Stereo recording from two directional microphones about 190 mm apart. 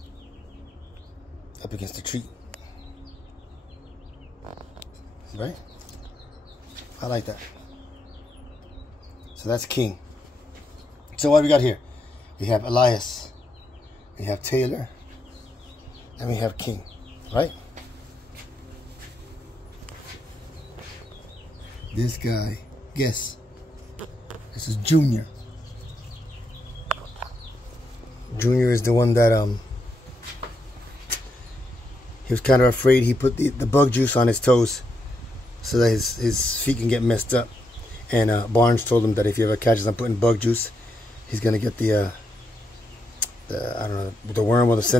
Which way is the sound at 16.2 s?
15° left (ahead or behind).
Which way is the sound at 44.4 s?
10° left (ahead or behind).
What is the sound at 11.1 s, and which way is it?
Speech, 5° left (ahead or behind).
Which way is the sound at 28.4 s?
15° left (ahead or behind).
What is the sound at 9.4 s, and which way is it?
Speech, 20° left (ahead or behind).